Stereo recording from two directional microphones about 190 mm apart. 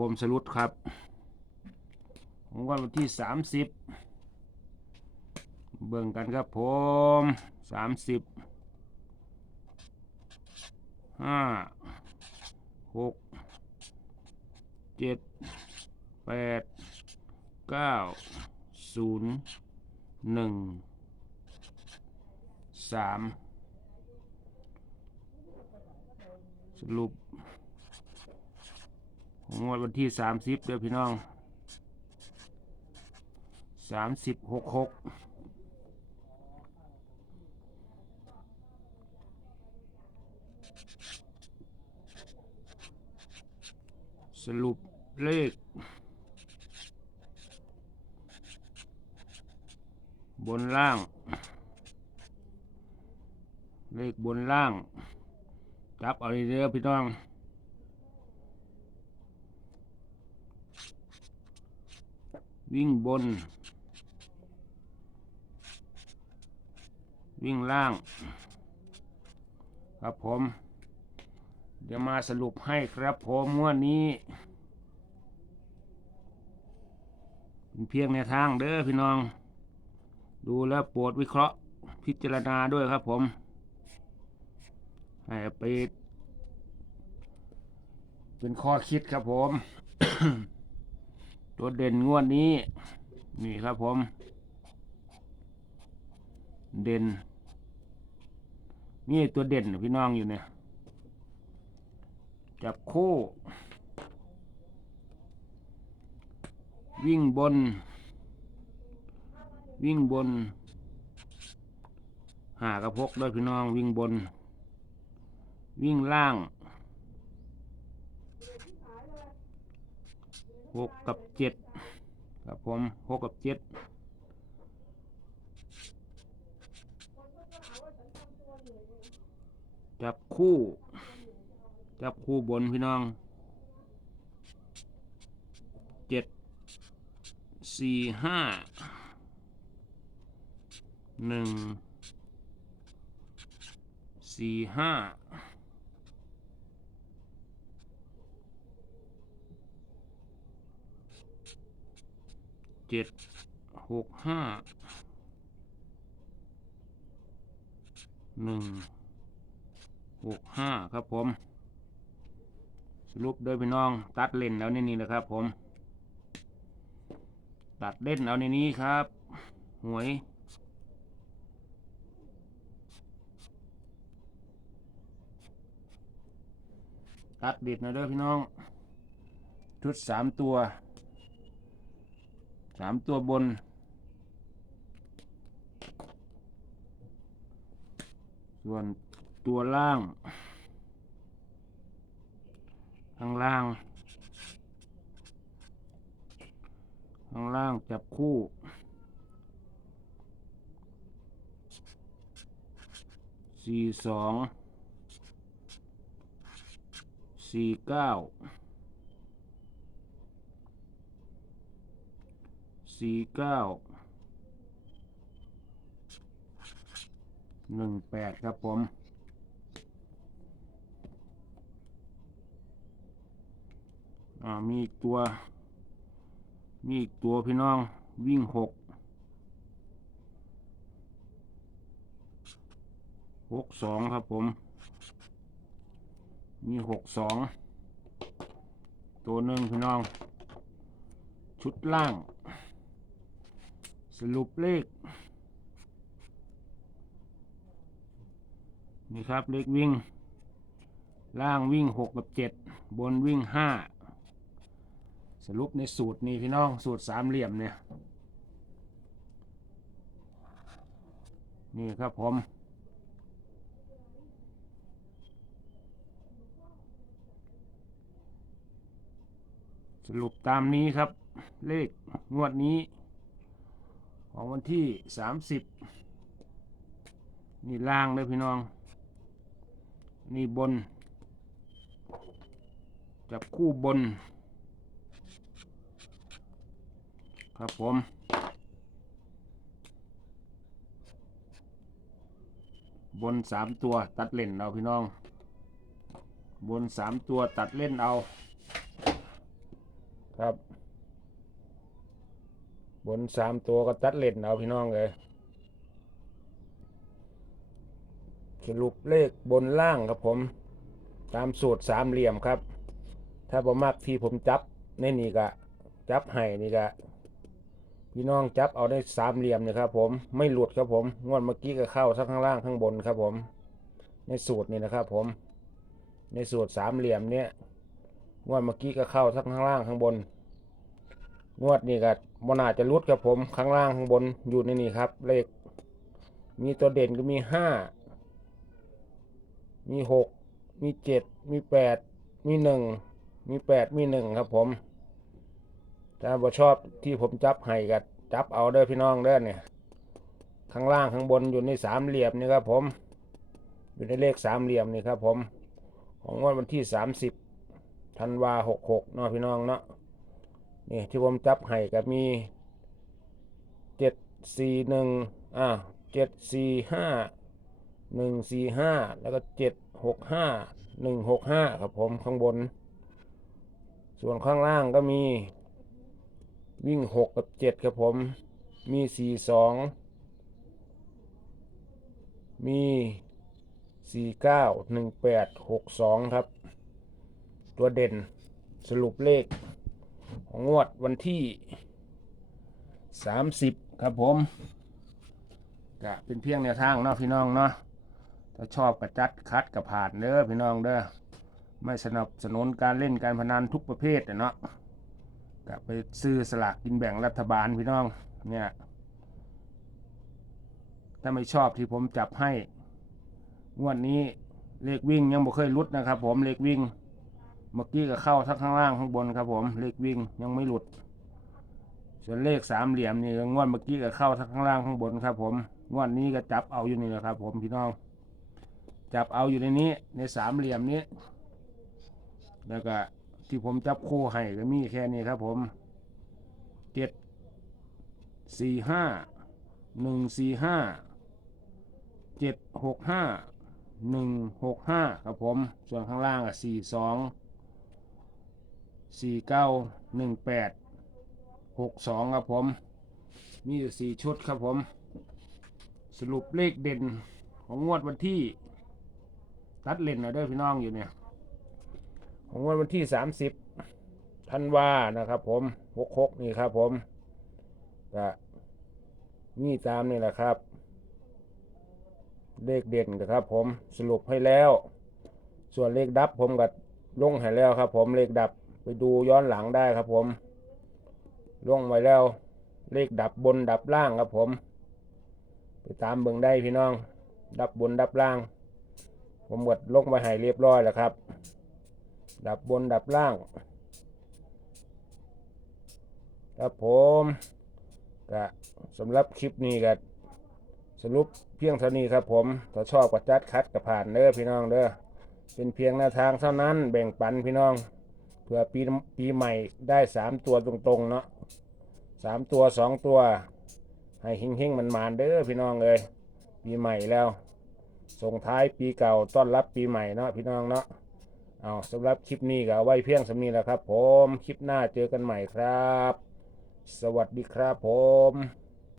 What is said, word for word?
ผมสรุปครับของวันที่สามสิบเบิ่งกันครับผมสามสิบห้าหกเจ็ดแปดเก้าศูนย์หนึ่งสามสรุปงวดวันที่สามสิบเด้อพี่น้องสามสิบหกหกสรุปเลขบนล่างเลขบนล่างจับเอาเรื่อยๆพี่น้องวิ่งบนวิ่งล่างครับผมเดี๋ยวมาสรุปให้ครับผมงวดนี้เป็นเพียงแนวทางเด้อพี่น้องดูแล้วโปรดวิเคราะห์พิจารณาด้วยครับผมให้ไปเป็นข้อคิดครับผม ตัวเด่นงวดนี้นี่ครับผมเด่นนี่ตัวเด่นพี่น้องอยู่เนี่ยจับคู่วิ่งบนวิ่งบนหากระพกด้วยพี่น้องวิ่งบนวิ่งล่างหกกับเจ็ดครับผมหกกับเจ็ดจับคู่จับคู่บนพี่น้องเจ็ดสี่ห้าหนึ่งสี่ห้าเจ็ดหกห้าหนึ่งหกห้าครับผมสรุปโดยพี่น้องตัดเล่นแล้วในนี้นะครับผมตัดเล่นแล้วในนี้ครับหวยตัดเด็ดนะเด้อพี่น้องชุดสามตัวสามตัวบนส่วนตัวล่างข้างล่างข้างล่างจับคู่สี่สองสี่เก้าสี่เก้าหนึ่งแปดครับผมอ่ามีตัวมีอีกตัวพี่น้องวิ่งหกหกสองครับผมมีหกสองตัวหนึ่งพี่น้องชุดล่างสรุปเลขนี่ครับเลขวิ่งล่างวิ่งหกกับเจ็ดบนวิ่งห้าสรุปในสูตรนี้พี่น้องสูตรสามเหลี่ยมเนี่ยนี่ครับผมสรุปตามนี้ครับเลขงวดนี้ของวันที่สามสิบนี่ล่างเลยพี่น้องนี่บน จับคู่บนครับผมบนสามตัวตัดเล่นเอาพี่น้องบนสามตัวตัดเล่นเอาครับบนสามตัวก็ตัดเล่นเอาพี่น้องเลยสรุปเลขบนล่างครับผมตามสูตรสามเหลี่ยมครับถ้าผมมักที่ผมจับในนี่ก็จับให้นี่ก็พี่น้องจับเอาได้สามเหลี่ยมนะครับผมไม่หลุดครับผมงวดเมื่อกี้ก็เข้าทั้งข้างล่างข้างบนครับผมในสูตรนี่นะครับผมในสูตรสามเหลี่ยมเนี้ยงวดเมื่อกี้ก็เข้าทั้งข้างล่างข้างบนงวดนี้ก็บนอาจจะลุดครับผมข้างล่างข้างบนอยู่ในนี่ครับเลขมีตัวเด่นก็มีห้ามีหกมีเจ็ดมีแปดมีหนึ่งมีแปดมีหนึ่งครับผมถ้าบ่ชอบที่ผมจับให้ก็จับเอาเด้อพี่น้องเด้อเนี่ยข้างล่างข้างบนอยู่ในสามเหลี่ยมนี่ครับผมอยู่ในเลขสามเหลี่ยมนี่ครับผมของงวดวันที่สามสิบธันวาหกหกเนาะพี่น้องเนาะนี่ที่ผมจับให้ก็มีเจ็ดสี่หนึ่งอ่าเจ็ดสี่ห้าหนึ่งสี่ห้าแล้วก็เจ็ดหกห้าหนึ่งหกห้าครับผมข้างบนส่วนข้างล่างก็มีวิ่งหกกับเจ็ดครับผมมีสี่สองมีสี่เก้าหนึ่งแปดหกสองครับตัวเด่นสรุปเลขของงวดวันที่สามสิบครับผมก็เป็นเพียงแนวทางเนาะพี่น้องเนาะถ้าชอบกระจัดคัดกระผ่านเด้อพี่น้องเด้อไม่สนับสนุนการเล่นการพนันทุกประเภทเนาะก็ไปซื้อสลากกินแบ่งรัฐบาลพี่น้องเนี่ยถ้าไม่ชอบที่ผมจับให้งวดนี้เลขวิ่งยังบ่เคยหลุดนะครับผมเลขวิ่งเมื่อกี้ก็เข้าทั้งข้างล่างข้างบนครับผมเลขวิ่งยังไม่หลุดส่วนเลขสามเหลี่ยมนี่งวดเมื่อกี้ก็เข้าทั้งข้างล่างข้างบนครับผมงวดนี้ก็จับเอาอยู่นี่นะครับผมพี่น้องจับเอาอยู่ในนี้ในสามเหลี่ยมนี้แล้วก็ที่ผมจับคู่ให้ก็มีแค่นี้ครับผมเจ็ดสี่ห้าหนึ่งสี่ห้าเจ็ดหกห้าหนึ่งหกห้าครับผมส่วนข้างล่างอ่ะสี่สองสี่เก้าหนึ่งแปดหกสองครับผมมีอยู่สี่ชุดครับผมสรุปเลขเด่นของงวดวันที่ตัดเล่นนะเด้อพี่น้องอยู่เนี่ยของงวดวันที่สามสิบธันวานะครับผมหกหกนี่ครับผมก็มีตามนี่แหละครับเลขเด่นนะครับผมสรุปให้แล้วส่วนเลขดับผมก็ลงให้แล้วครับผมเลขดับไปดูย้อนหลังได้ครับผมลงไว้แล้วเลขดับบนดับล่างครับผมไปตามเบิ่งได้พี่น้องดับบนดับล่างผมกดลงไว้ให้เรียบร้อยแล้วครับดับบนดับล่างครับผมก็สำหรับคลิปนี้ก็สรุปเพียงเท่านี้ครับผมถ้าชอบก็จัดคัดกับผ่านเด้อพี่น้องเด้อเป็นเพียงแนวทางเท่านั้นแบ่งปันพี่น้องเพื่อปีปีใหม่ได้สามตัวตรงๆเนาะสามตัวสองตัวให้เฮงๆมันมานเด้อพี่น้องเลยปีใหม่แล้วส่งท้ายปีเก่าต้อนรับปีใหม่เนาะพี่น้องเนาะเอาสำหรับคลิปนี้ก็เอาไว้เพียงสำนี้แหละครับผมคลิปหน้าเจอกันใหม่ครับสวัสดีครับผม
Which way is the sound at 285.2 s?
5° right (ahead or behind).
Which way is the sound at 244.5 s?
10° right (ahead or behind).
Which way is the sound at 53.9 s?
Centre (ahead or behind).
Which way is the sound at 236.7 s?
10° right (ahead or behind).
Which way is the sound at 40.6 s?
5° right (ahead or behind).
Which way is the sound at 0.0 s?
Centre (ahead or behind).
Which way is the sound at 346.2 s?
10° right (ahead or behind).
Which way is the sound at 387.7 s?
15° right (ahead or behind).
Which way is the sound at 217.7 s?
15° right (ahead or behind).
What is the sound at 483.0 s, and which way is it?
Speech, 10° right (ahead or behind).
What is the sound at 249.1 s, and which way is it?
Speech, 10° right (ahead or behind).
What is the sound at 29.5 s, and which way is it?
Speech, 10° right (ahead or behind).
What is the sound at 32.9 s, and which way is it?
Writing, 15° right (ahead or behind).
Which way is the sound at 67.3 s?
5° right (ahead or behind).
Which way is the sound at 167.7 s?
5° right (ahead or behind).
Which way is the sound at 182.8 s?
5° right (ahead or behind).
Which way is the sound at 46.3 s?
10° right (ahead or behind).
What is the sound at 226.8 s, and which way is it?
Speech, 10° right (ahead or behind).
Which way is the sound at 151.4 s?
10° right (ahead or behind).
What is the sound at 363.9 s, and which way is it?
Speech, 10° right (ahead or behind).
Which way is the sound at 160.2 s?
10° right (ahead or behind).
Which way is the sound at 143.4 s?
5° right (ahead or behind).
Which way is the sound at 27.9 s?
10° right (ahead or behind).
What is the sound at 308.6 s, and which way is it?
A man's voice, 10° right (ahead or behind).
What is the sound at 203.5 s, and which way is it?
Speech, 10° right (ahead or behind).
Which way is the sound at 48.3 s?
10° right (ahead or behind).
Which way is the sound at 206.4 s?
15° right (ahead or behind).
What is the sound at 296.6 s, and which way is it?
Speech, 15° right (ahead or behind).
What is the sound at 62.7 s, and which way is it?
Writing, centre (ahead or behind).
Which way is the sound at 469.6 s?
10° right (ahead or behind).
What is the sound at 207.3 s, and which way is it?
Speech, 5° right (ahead or behind).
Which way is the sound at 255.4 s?
20° right (ahead or behind).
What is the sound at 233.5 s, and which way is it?
Speech, 5° right (ahead or behind).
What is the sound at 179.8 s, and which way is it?
Speech, 15° right (ahead or behind).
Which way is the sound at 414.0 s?
15° right (ahead or behind).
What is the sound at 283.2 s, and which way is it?
Speech, 5° right (ahead or behind).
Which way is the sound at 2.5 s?
5° right (ahead or behind).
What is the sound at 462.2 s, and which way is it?
A man's voice, 10° right (ahead or behind).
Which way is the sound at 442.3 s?
15° right (ahead or behind).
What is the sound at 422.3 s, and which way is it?
Speech, 10° right (ahead or behind).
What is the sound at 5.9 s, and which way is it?
Speech, 5° right (ahead or behind).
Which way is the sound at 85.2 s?
Centre (ahead or behind).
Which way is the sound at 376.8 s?
10° right (ahead or behind).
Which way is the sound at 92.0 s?
10° right (ahead or behind).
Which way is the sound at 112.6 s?
Centre (ahead or behind).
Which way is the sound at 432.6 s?
15° right (ahead or behind).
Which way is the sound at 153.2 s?
10° right (ahead or behind).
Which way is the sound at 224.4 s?
15° right (ahead or behind).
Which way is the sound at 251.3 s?
5° right (ahead or behind).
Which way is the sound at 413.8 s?
15° right (ahead or behind).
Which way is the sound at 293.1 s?
15° right (ahead or behind).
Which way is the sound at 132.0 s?
Centre (ahead or behind).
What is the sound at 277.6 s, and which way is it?
Speech, 10° right (ahead or behind).